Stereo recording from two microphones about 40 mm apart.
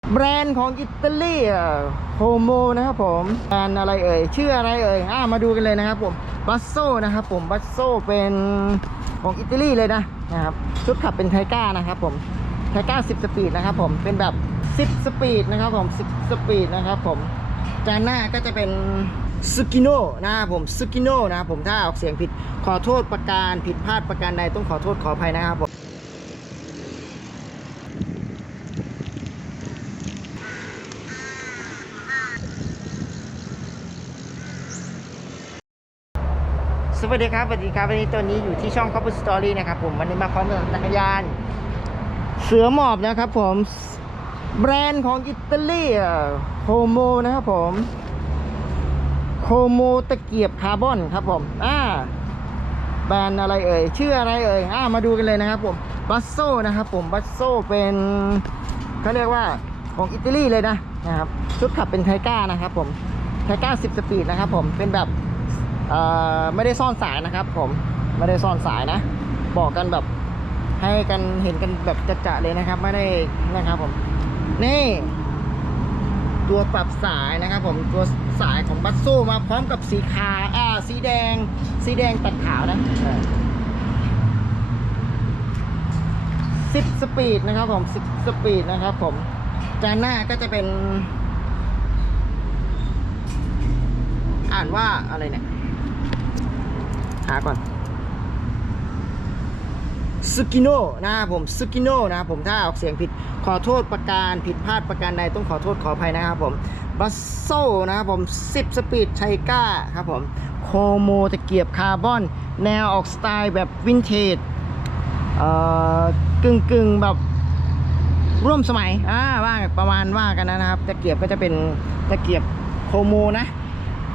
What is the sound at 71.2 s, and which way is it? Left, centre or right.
Speech, left.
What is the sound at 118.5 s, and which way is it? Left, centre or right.
Speech, right.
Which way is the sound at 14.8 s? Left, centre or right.
Left.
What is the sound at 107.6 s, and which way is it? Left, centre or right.
Speech, left.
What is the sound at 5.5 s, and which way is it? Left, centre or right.
Speech, right.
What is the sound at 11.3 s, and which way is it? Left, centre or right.
Speech, right.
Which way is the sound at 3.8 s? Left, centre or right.
Right.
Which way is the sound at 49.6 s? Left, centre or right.
Right.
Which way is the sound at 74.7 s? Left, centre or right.
Right.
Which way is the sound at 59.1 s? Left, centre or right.
Left.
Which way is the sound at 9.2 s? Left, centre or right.
Left.